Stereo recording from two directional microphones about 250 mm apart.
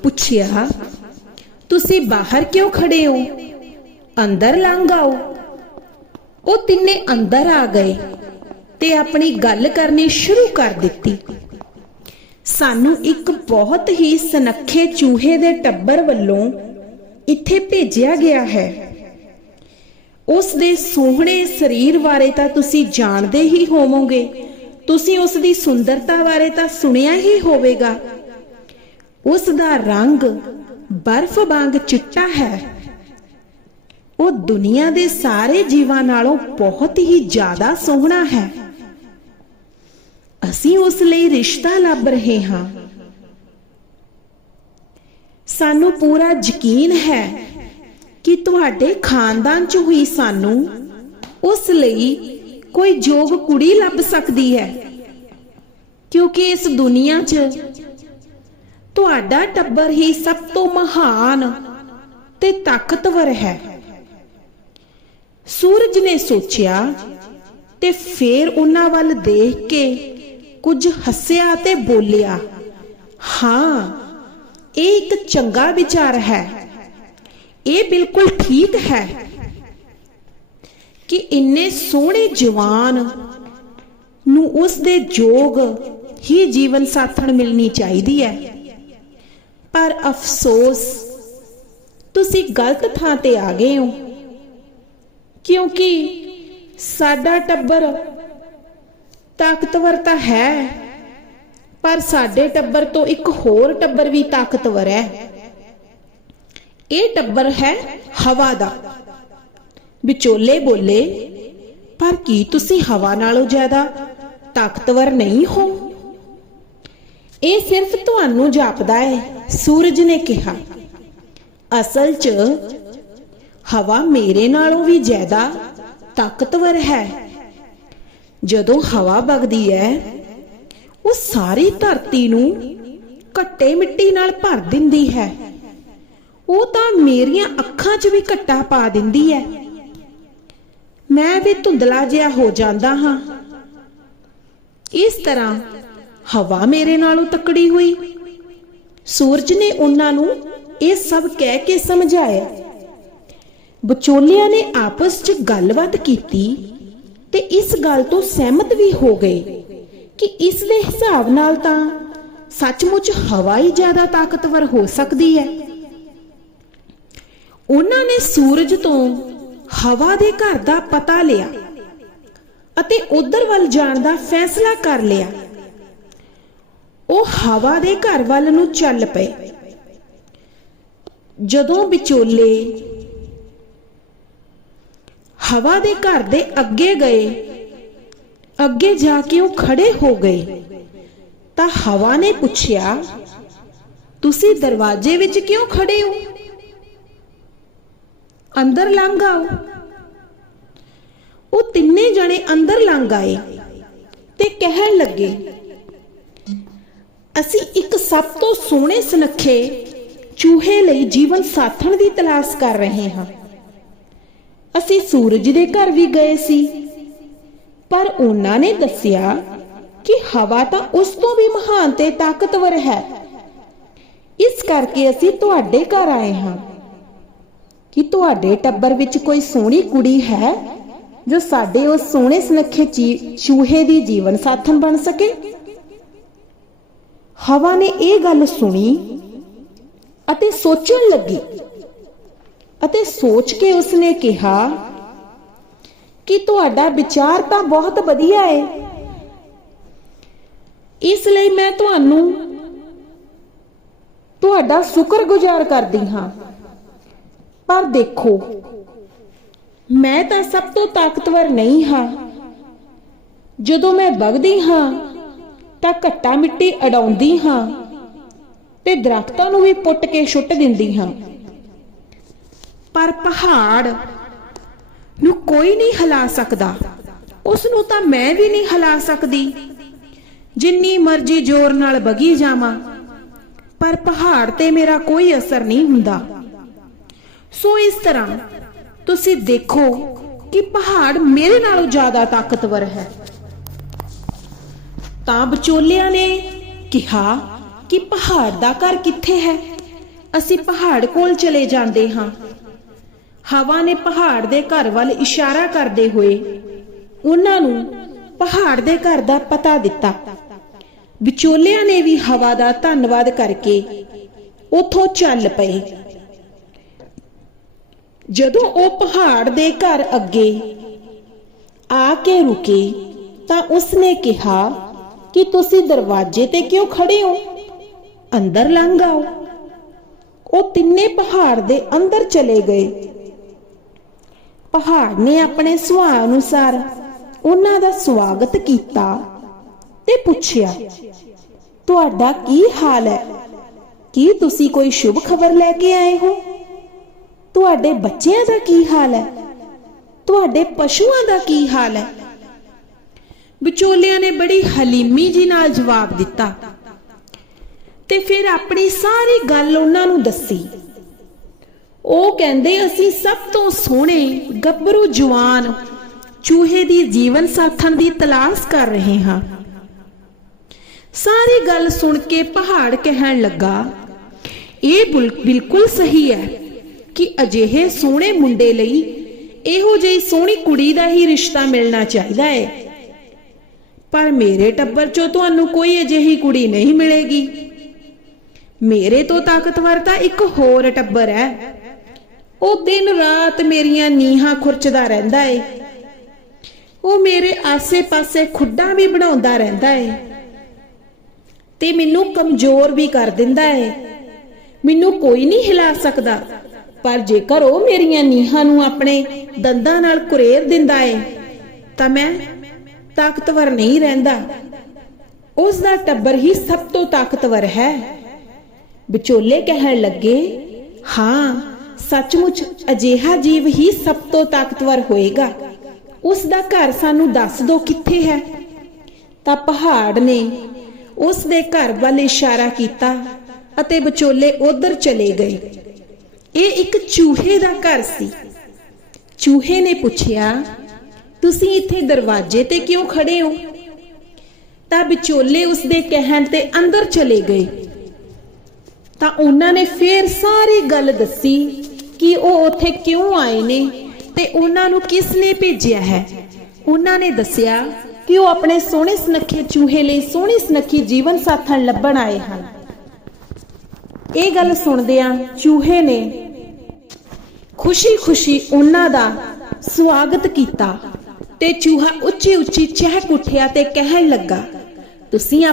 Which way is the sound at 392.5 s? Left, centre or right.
Left.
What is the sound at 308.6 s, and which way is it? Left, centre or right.
A woman's voice, left.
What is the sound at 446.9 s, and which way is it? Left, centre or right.
A woman's voice, left.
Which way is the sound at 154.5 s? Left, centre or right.
Left.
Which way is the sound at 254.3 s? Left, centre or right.
Centre.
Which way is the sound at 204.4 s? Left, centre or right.
Centre.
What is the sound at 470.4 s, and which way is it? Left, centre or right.
A woman's voice, left.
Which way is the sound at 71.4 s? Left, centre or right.
Left.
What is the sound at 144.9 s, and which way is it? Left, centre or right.
A woman's voice, left.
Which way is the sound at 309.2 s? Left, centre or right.
Left.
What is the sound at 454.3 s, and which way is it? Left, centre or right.
A woman's voice, left.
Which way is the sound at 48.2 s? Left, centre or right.
Left.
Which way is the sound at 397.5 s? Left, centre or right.
Left.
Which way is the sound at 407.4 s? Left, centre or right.
Centre.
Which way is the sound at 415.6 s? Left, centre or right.
Left.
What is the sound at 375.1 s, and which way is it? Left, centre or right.
A woman's voice, left.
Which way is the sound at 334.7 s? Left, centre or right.
Left.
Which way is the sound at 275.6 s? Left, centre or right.
Left.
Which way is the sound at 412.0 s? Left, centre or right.
Left.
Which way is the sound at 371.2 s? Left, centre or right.
Left.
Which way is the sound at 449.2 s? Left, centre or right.
Left.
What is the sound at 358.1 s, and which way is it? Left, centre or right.
A woman's voice, left.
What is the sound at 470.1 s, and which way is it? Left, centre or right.
Speech, left.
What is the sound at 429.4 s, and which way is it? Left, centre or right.
A woman's voice, left.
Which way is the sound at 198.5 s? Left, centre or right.
Left.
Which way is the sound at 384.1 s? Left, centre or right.
Left.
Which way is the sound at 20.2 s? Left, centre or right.
Left.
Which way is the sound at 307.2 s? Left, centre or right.
Left.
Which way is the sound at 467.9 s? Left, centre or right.
Centre.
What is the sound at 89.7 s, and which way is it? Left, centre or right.
A woman's voice, left.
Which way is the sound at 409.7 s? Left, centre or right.
Left.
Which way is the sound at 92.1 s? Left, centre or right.
Left.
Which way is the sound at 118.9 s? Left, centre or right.
Left.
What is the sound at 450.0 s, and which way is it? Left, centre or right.
A woman's voice, left.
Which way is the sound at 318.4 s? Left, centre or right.
Left.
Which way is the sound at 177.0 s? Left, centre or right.
Left.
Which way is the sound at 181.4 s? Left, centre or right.
Left.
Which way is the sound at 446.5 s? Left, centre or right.
Left.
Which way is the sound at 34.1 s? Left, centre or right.
Left.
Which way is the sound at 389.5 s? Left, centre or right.
Left.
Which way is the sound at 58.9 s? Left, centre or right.
Left.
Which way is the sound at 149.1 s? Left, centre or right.
Left.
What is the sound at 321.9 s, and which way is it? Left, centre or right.
A woman's voice, left.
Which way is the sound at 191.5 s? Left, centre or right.
Left.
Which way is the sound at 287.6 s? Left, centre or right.
Left.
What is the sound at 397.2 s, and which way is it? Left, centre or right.
A woman's voice, left.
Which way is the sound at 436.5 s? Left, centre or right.
Left.